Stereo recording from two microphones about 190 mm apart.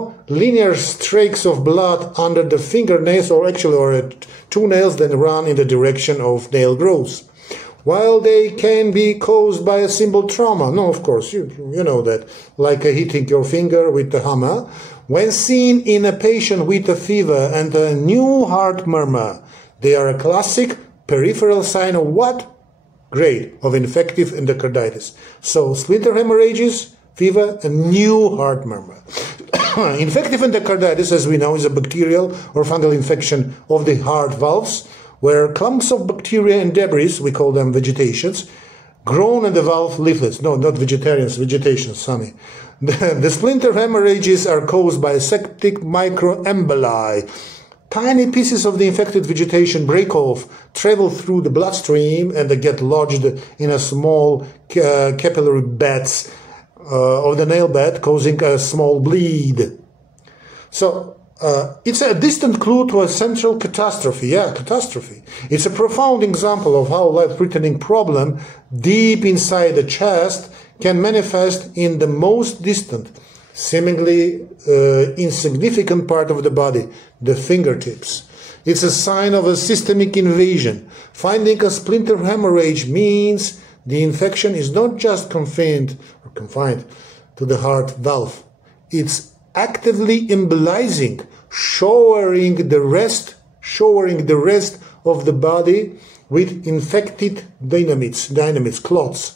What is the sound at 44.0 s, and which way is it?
A man's voice, 15° left (ahead or behind).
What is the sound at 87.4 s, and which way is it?
A man's voice, 35° left (ahead or behind).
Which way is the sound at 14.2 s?
35° left (ahead or behind).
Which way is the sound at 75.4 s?
10° left (ahead or behind).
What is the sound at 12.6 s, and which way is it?
Speech, 10° left (ahead or behind).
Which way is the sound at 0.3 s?
10° left (ahead or behind).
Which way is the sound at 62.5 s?
10° left (ahead or behind).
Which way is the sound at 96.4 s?
10° left (ahead or behind).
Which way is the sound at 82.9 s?
15° left (ahead or behind).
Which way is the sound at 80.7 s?
40° left (ahead or behind).